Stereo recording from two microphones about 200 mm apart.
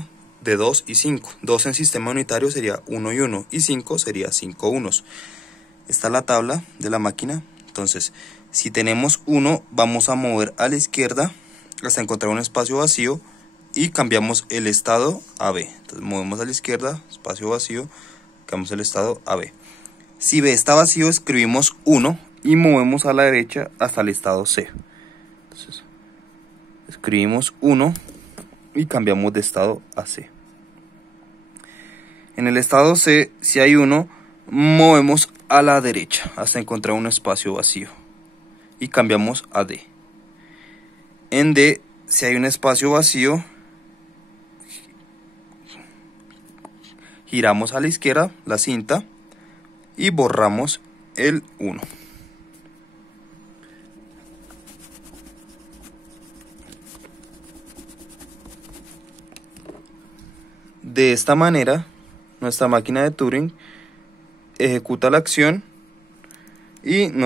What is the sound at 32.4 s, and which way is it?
Speech, 10° right (ahead or behind).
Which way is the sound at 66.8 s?
Centre (ahead or behind).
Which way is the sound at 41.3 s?
5° right (ahead or behind).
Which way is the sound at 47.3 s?
5° right (ahead or behind).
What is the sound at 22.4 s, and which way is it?
Speech, 10° right (ahead or behind).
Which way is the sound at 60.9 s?
Centre (ahead or behind).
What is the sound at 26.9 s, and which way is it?
Speech, 20° right (ahead or behind).